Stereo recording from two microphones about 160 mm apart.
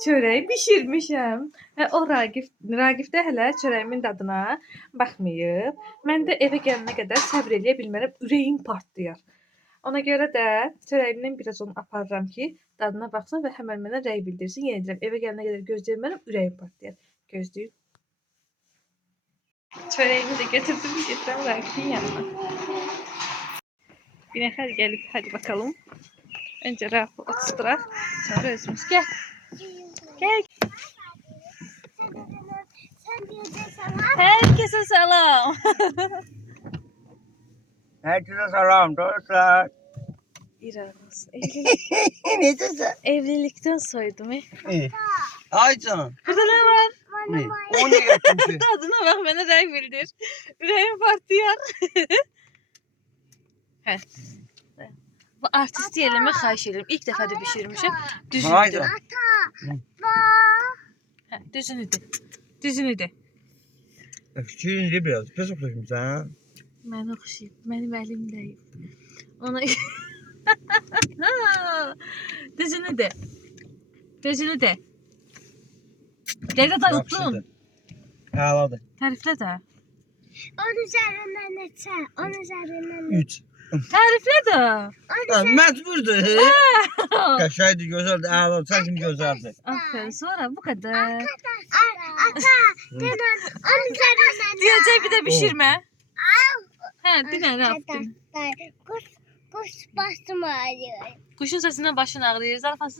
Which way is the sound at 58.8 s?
10° right (ahead or behind).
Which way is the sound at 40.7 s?
55° left (ahead or behind).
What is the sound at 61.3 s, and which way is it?
Speech, 40° left (ahead or behind).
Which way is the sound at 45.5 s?
30° right (ahead or behind).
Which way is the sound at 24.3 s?
5° right (ahead or behind).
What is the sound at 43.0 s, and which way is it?
A woman's voice, 55° left (ahead or behind).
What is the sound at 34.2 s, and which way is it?
Speech, 40° left (ahead or behind).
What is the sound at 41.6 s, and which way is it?
Speech, 5° right (ahead or behind).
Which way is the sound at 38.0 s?
10° right (ahead or behind).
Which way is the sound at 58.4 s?
30° right (ahead or behind).